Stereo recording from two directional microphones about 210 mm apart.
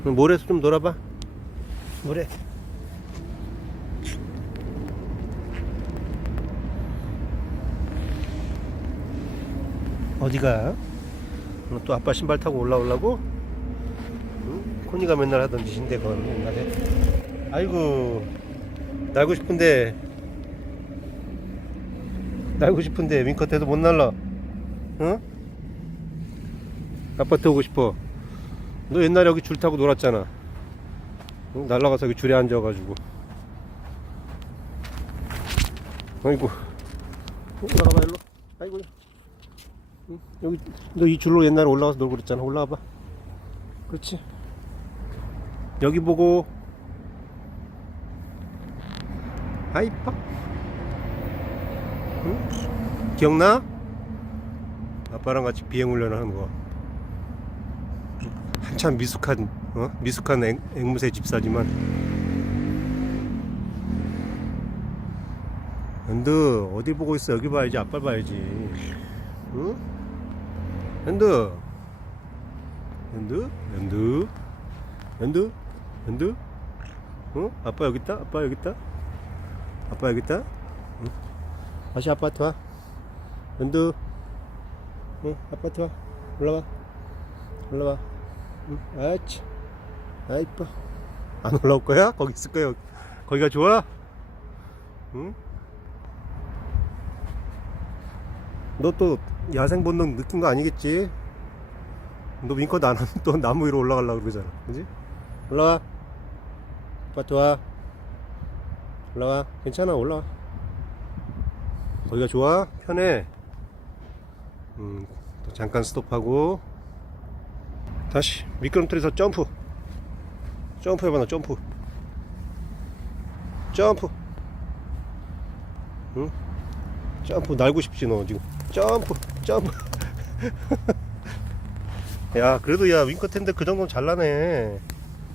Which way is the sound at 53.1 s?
Centre (ahead or behind).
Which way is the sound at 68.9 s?
15° right (ahead or behind).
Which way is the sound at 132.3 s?
10° left (ahead or behind).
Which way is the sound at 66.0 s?
10° left (ahead or behind).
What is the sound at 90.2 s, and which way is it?
Speech, 20° left (ahead or behind).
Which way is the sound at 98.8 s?
15° left (ahead or behind).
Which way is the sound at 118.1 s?
Centre (ahead or behind).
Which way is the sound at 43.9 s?
25° left (ahead or behind).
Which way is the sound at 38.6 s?
15° left (ahead or behind).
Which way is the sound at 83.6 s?
20° left (ahead or behind).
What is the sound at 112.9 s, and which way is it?
Speech, 10° left (ahead or behind).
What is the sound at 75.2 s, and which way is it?
Speech, 20° right (ahead or behind).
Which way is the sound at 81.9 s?
25° left (ahead or behind).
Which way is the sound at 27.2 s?
5° left (ahead or behind).